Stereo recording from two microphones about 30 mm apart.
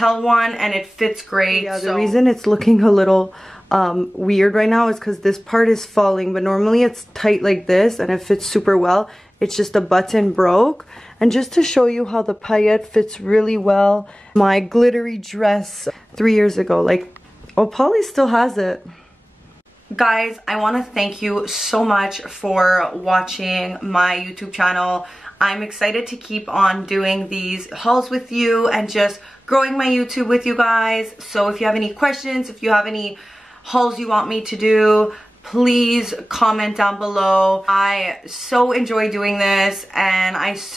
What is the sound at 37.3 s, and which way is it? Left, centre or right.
Mantra, right.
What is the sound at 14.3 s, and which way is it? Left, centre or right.
Speech, centre.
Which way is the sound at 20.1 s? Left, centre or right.
Centre.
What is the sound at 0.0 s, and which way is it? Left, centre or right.
Speech, centre.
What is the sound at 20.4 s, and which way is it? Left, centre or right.
Speech, centre.